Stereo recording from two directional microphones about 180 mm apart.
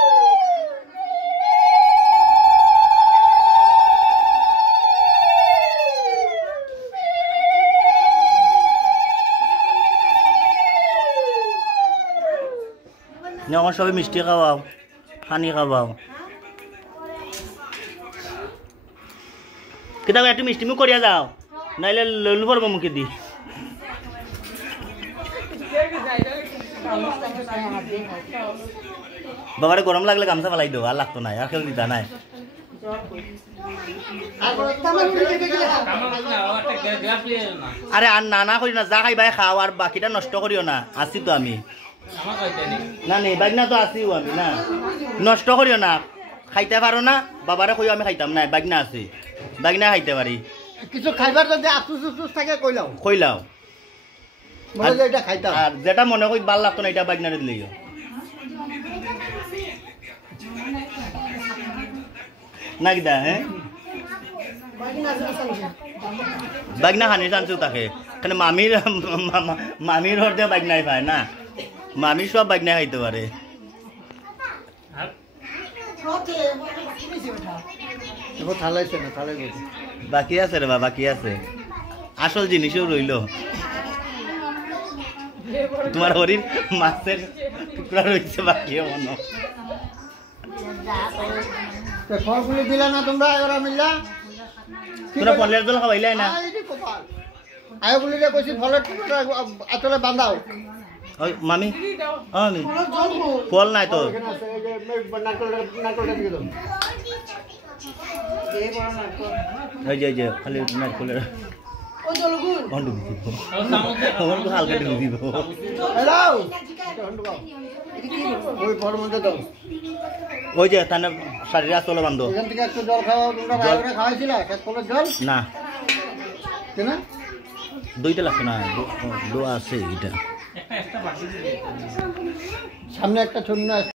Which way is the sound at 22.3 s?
Centre (ahead or behind).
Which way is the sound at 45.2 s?
10° left (ahead or behind).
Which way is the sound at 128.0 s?
5° left (ahead or behind).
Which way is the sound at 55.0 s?
20° right (ahead or behind).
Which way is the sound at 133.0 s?
30° right (ahead or behind).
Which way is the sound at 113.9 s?
10° left (ahead or behind).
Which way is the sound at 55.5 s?
5° left (ahead or behind).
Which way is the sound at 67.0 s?
5° left (ahead or behind).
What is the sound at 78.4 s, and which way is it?
Speech, 20° right (ahead or behind).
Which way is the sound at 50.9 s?
25° right (ahead or behind).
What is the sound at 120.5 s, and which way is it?
A man's voice, 10° left (ahead or behind).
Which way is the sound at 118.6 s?
15° right (ahead or behind).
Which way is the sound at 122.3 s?
10° right (ahead or behind).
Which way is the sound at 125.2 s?
10° left (ahead or behind).